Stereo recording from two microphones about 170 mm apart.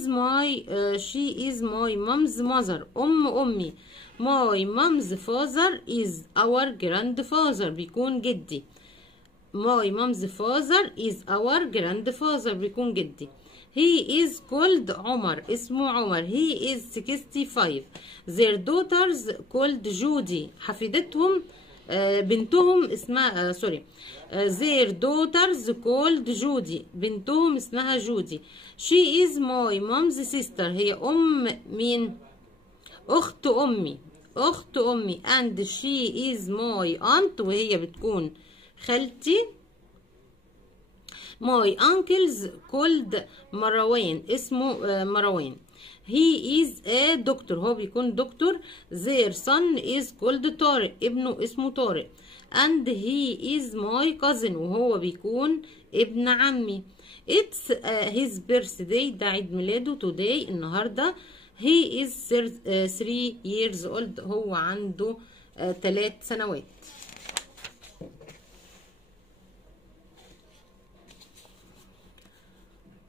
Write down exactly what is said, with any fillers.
my uh, she is my mom's mother. أم أمي. my mom's father is our grandfather. بيكون جدي. my mom's father is our grandfather. بيكون جدي. he is called عمر. اسمه عمر. he is sixty-five. their daughters called Judy. حفيدتهم بنتهم اسمها سوري their daughters called Judy. بنتهم اسمها جودي. she is my mom's sister. هي أم مين؟ أخت أمي. أخت أمي. and she is my aunt. وهي بتكون خالتي. my uncles called مروان. اسمه مروان. he is a doctor. هو بيكون دكتور. their son is called طارق. ابنه اسمه طارق. and he is my cousin. وهو بيكون ابن عمي. it's uh, his birthday. ده عيد ميلاده today. النهارده. he is three years old. هو عنده ثلاث uh, سنوات.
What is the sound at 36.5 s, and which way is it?
Speech, 25° left (ahead or behind).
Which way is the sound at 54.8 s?
30° left (ahead or behind).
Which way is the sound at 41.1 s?
30° left (ahead or behind).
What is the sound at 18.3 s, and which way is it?
A woman's voice, 30° left (ahead or behind).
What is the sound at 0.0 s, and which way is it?
A woman's voice, 25° left (ahead or behind).